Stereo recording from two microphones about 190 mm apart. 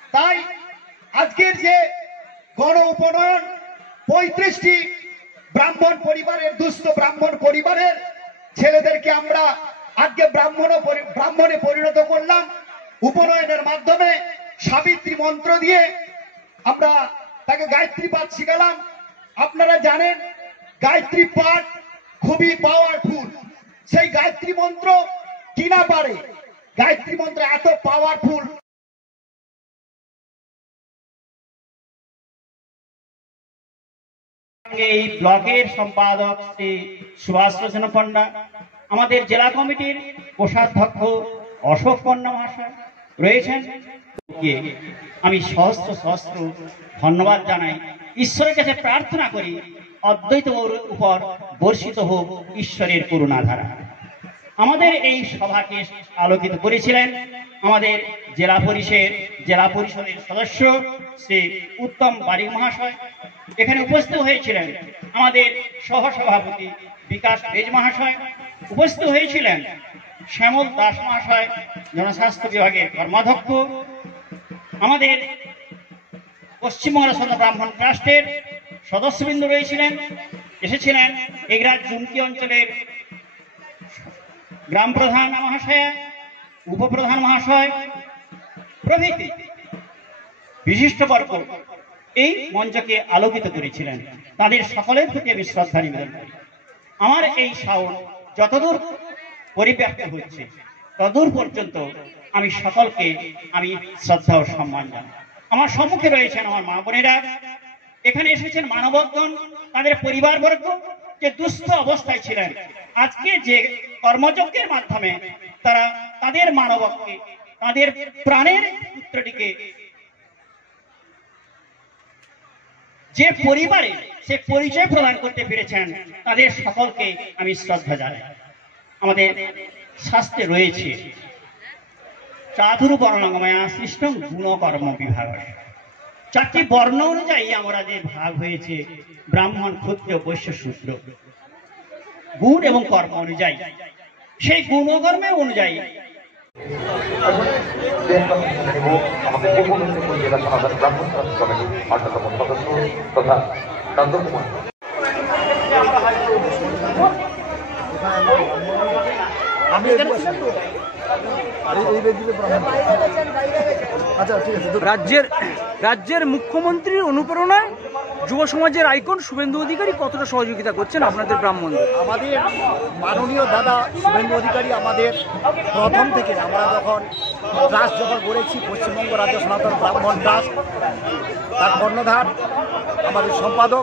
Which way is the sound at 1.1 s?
40° right (ahead or behind).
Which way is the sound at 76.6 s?
35° right (ahead or behind).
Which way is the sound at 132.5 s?
45° right (ahead or behind).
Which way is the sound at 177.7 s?
10° left (ahead or behind).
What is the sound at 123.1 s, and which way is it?
A man's voice, 40° right (ahead or behind).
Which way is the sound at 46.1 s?
35° right (ahead or behind).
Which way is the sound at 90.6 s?
35° right (ahead or behind).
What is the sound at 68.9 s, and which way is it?
A man's voice, 40° right (ahead or behind).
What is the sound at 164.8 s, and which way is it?
A man's voice, 20° left (ahead or behind).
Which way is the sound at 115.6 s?
35° right (ahead or behind).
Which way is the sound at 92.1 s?
35° right (ahead or behind).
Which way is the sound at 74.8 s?
35° right (ahead or behind).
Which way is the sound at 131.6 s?
50° right (ahead or behind).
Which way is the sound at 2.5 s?
40° right (ahead or behind).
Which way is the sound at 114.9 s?
35° right (ahead or behind).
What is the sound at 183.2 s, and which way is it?
A man's voice, 5° left (ahead or behind).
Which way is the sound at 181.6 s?
10° left (ahead or behind).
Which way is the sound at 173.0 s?
10° left (ahead or behind).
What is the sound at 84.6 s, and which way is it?
A man's voice, 40° right (ahead or behind).